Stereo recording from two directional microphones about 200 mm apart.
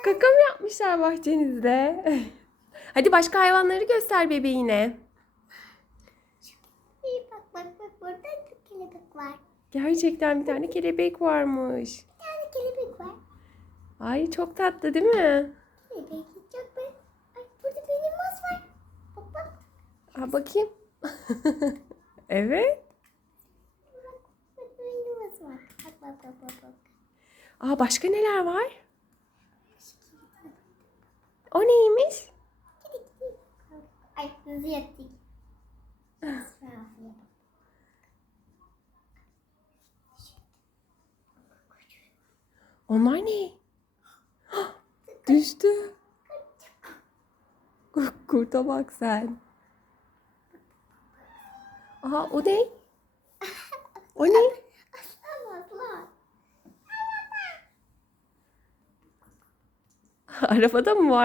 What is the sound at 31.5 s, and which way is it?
Speech, 10° left (ahead or behind).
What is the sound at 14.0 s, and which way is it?
A woman's voice, 5° left (ahead or behind).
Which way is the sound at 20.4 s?
15° left (ahead or behind).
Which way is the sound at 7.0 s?
Centre (ahead or behind).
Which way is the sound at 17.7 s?
5° right (ahead or behind).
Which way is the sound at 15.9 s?
5° right (ahead or behind).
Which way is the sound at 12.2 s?
5° right (ahead or behind).